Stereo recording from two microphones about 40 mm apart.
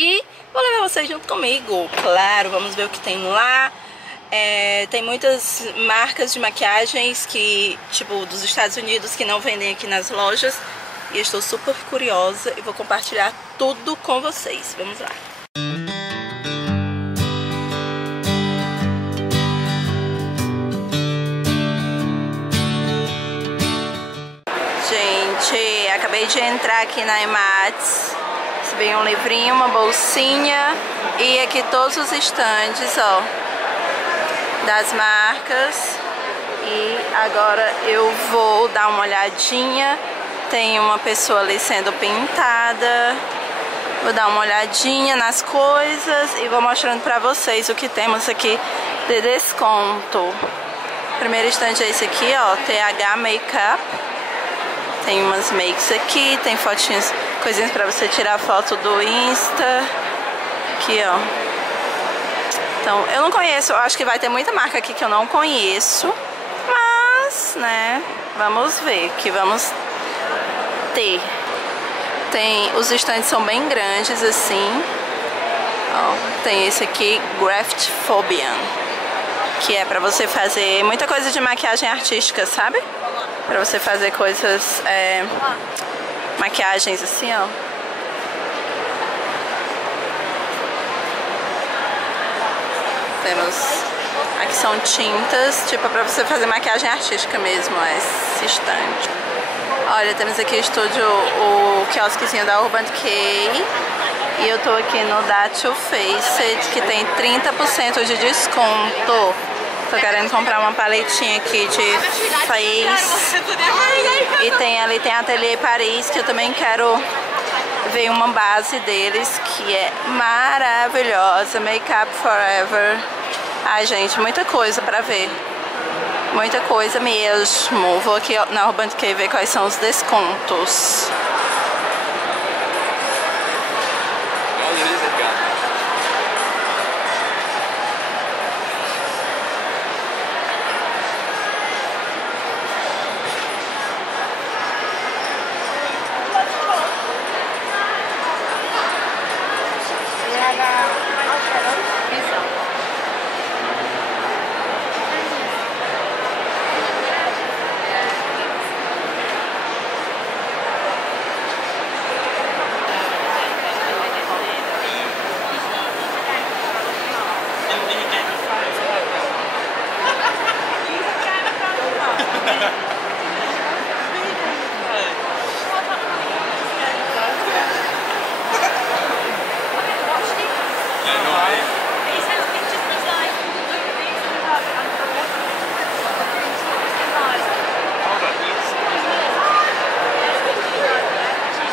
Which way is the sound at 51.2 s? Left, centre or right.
Centre.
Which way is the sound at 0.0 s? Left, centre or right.
Centre.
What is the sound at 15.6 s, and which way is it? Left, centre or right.
Music, centre.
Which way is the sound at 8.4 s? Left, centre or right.
Centre.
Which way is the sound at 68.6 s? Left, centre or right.
Right.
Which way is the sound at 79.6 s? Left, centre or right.
Centre.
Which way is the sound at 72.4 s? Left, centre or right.
Centre.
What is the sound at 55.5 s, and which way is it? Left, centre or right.
Speech, centre.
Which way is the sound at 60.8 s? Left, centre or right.
Centre.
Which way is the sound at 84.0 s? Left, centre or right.
Right.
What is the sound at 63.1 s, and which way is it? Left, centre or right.
Speech, centre.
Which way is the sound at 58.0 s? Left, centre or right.
Centre.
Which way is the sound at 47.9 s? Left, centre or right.
Centre.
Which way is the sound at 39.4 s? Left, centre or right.
Right.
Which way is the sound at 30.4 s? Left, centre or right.
Centre.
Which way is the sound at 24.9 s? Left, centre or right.
Centre.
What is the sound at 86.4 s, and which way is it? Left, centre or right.
Speech, centre.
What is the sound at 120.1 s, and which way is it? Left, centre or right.
Speech, centre.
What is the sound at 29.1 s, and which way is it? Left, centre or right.
A woman's voice, right.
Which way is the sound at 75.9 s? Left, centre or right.
Centre.